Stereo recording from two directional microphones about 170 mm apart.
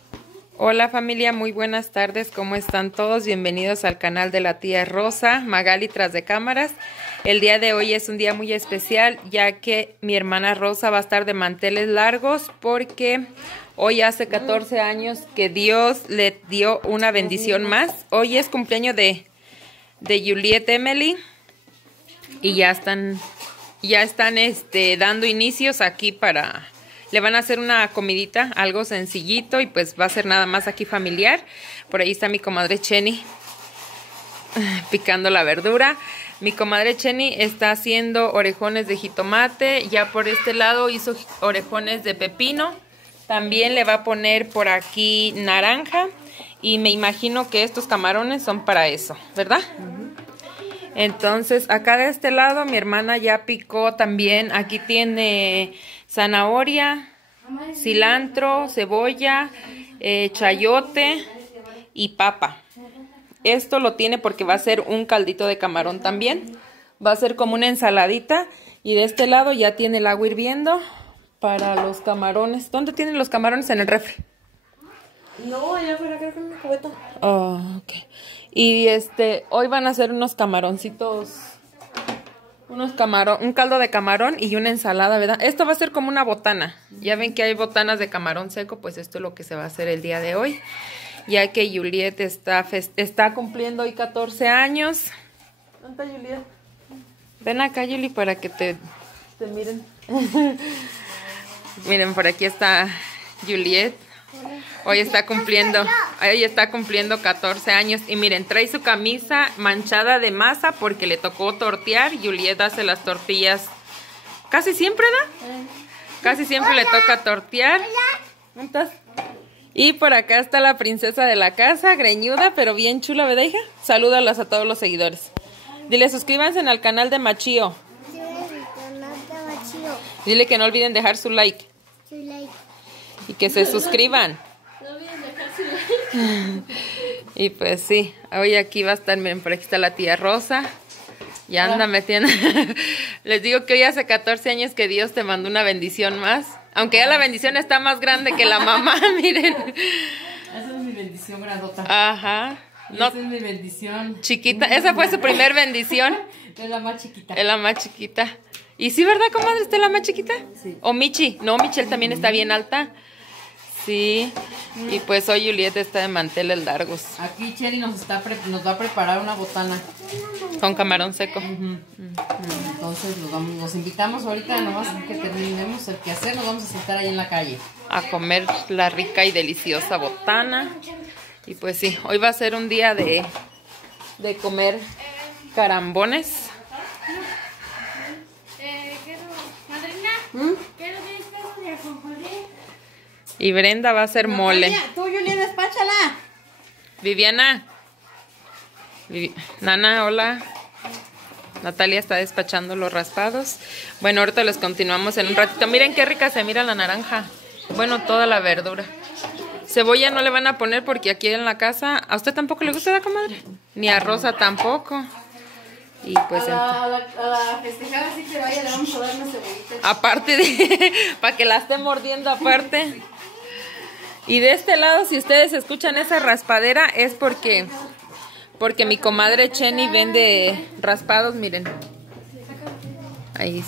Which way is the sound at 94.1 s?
30° right (ahead or behind).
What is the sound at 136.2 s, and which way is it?
Speech, 20° right (ahead or behind).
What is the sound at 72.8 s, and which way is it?
A woman's voice, 20° right (ahead or behind).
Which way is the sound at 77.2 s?
35° right (ahead or behind).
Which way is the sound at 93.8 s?
Centre (ahead or behind).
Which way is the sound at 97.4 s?
5° right (ahead or behind).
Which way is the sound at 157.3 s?
Centre (ahead or behind).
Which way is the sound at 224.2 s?
20° right (ahead or behind).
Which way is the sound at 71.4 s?
45° right (ahead or behind).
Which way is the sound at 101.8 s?
15° right (ahead or behind).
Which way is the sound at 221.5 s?
20° right (ahead or behind).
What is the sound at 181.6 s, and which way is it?
Speech, centre (ahead or behind).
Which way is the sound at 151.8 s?
Centre (ahead or behind).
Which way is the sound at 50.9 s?
10° right (ahead or behind).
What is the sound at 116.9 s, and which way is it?
Speech, centre (ahead or behind).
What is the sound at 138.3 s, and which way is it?
Speech, centre (ahead or behind).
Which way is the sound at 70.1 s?
20° right (ahead or behind).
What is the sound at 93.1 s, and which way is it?
A woman's voice, 15° right (ahead or behind).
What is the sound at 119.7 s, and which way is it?
Speech, 30° right (ahead or behind).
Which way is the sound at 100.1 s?
20° right (ahead or behind).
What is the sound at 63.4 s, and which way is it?
Speech, 10° right (ahead or behind).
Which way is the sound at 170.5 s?
5° right (ahead or behind).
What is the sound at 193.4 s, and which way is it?
A woman's voice, 5° right (ahead or behind).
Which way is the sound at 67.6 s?
10° right (ahead or behind).